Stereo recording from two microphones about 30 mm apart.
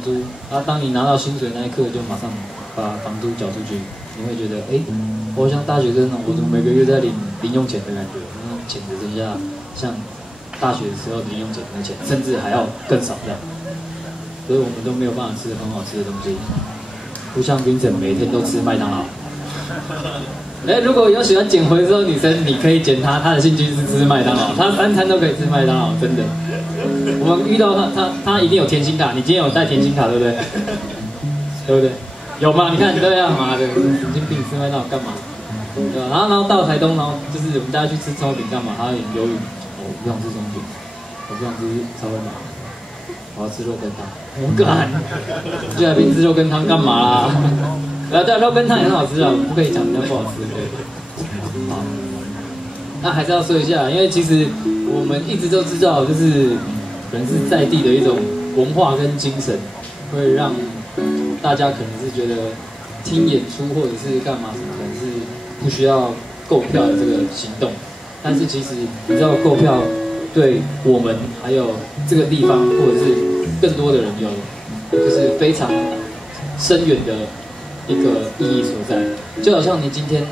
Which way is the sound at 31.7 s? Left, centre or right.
Centre.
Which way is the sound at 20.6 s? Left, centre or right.
Centre.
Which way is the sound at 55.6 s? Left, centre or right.
Centre.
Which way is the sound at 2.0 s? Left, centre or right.
Centre.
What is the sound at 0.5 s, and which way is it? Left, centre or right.
Speech, centre.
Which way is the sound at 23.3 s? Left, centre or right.
Centre.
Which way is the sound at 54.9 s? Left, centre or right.
Centre.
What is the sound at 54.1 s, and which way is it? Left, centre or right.
Speech, centre.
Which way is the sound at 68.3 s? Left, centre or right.
Centre.